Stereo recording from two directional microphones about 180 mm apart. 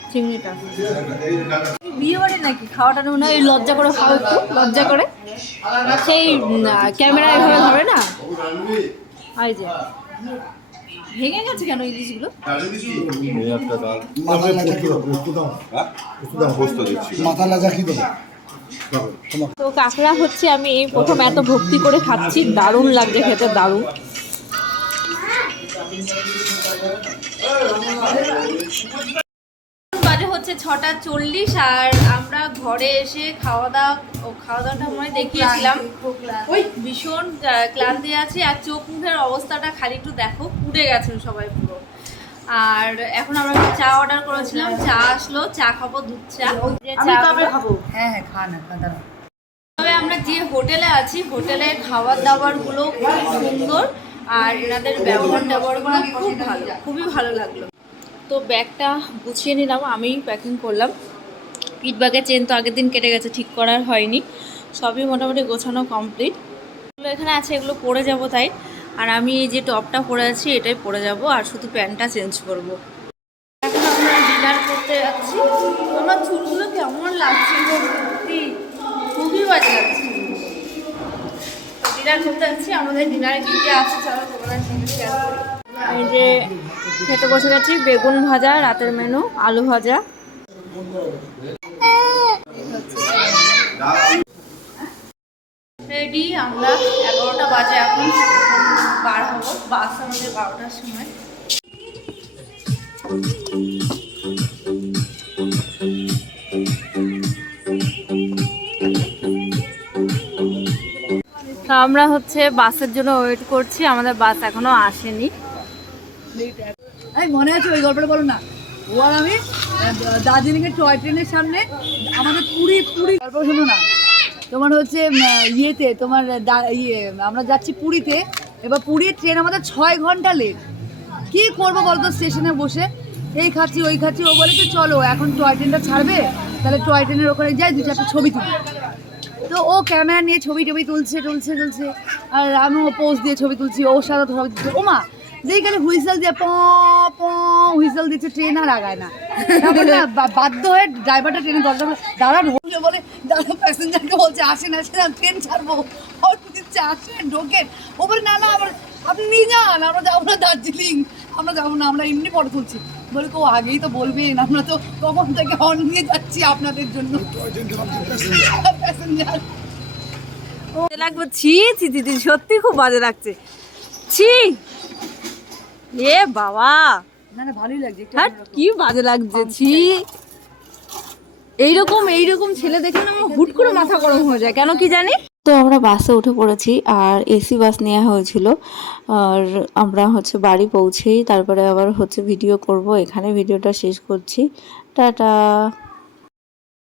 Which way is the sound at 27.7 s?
40° right (ahead or behind).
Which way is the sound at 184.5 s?
30° left (ahead or behind).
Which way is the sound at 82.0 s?
5° left (ahead or behind).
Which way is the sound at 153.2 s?
35° right (ahead or behind).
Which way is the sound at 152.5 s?
35° right (ahead or behind).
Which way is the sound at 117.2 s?
70° left (ahead or behind).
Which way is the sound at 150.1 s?
20° right (ahead or behind).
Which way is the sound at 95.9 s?
Centre (ahead or behind).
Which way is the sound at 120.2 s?
65° left (ahead or behind).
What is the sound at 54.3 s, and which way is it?
Speech, 5° left (ahead or behind).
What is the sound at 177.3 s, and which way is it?
Speech, 60° left (ahead or behind).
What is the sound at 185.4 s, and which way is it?
A woman's voice, 45° left (ahead or behind).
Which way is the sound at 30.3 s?
Centre (ahead or behind).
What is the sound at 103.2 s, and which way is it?
Music, 15° left (ahead or behind).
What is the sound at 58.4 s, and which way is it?
A woman's voice, centre (ahead or behind).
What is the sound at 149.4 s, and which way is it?
Speech, 55° left (ahead or behind).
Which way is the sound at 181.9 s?
40° left (ahead or behind).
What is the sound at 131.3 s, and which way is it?
Speech, 30° right (ahead or behind).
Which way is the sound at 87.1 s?
15° left (ahead or behind).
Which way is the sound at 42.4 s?
5° left (ahead or behind).